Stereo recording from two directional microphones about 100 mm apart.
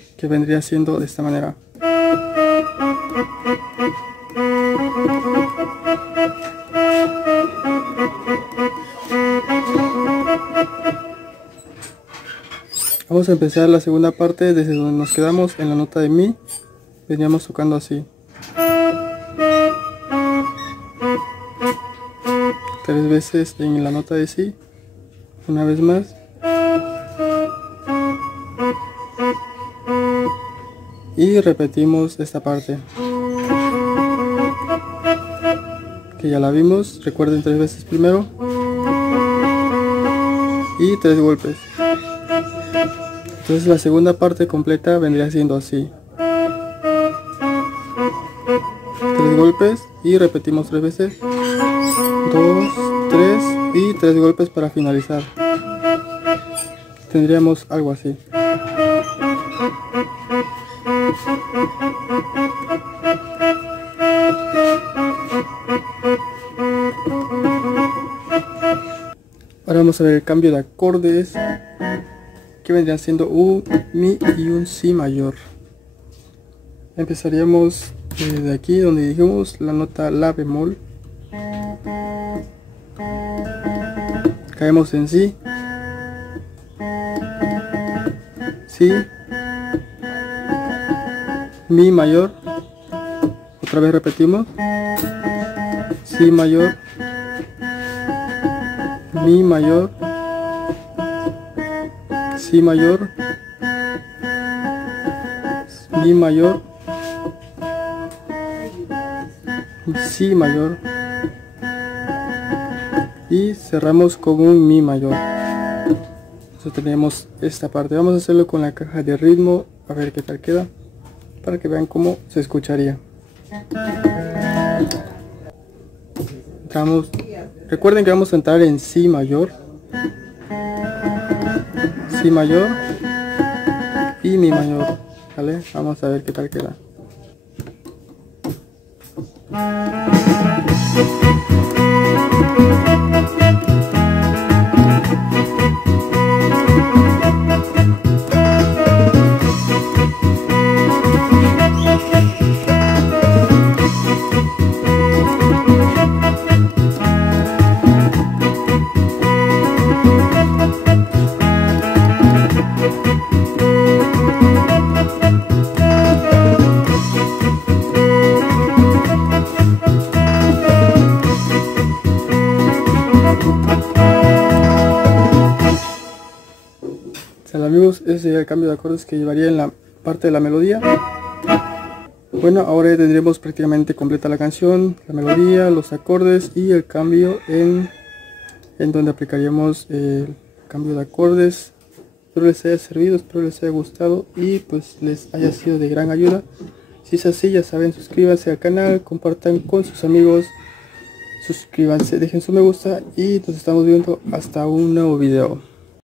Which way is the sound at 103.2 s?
25° right (ahead or behind).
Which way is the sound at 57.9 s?
25° right (ahead or behind).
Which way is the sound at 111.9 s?
25° right (ahead or behind).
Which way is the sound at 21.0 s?
30° right (ahead or behind).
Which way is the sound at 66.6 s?
15° right (ahead or behind).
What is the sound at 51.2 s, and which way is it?
Music, 25° right (ahead or behind).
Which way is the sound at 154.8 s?
25° right (ahead or behind).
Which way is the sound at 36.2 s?
Centre (ahead or behind).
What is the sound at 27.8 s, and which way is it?
Music, 30° right (ahead or behind).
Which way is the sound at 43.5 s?
Centre (ahead or behind).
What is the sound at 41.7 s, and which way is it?
Music, 20° right (ahead or behind).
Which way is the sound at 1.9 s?
10° right (ahead or behind).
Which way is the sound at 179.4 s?
Centre (ahead or behind).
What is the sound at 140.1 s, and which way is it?
Music, 20° right (ahead or behind).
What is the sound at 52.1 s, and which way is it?
Music, 5° right (ahead or behind).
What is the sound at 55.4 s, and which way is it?
Music, 20° right (ahead or behind).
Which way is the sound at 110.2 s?
5° left (ahead or behind).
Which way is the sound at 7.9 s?
25° right (ahead or behind).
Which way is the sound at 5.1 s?
10° right (ahead or behind).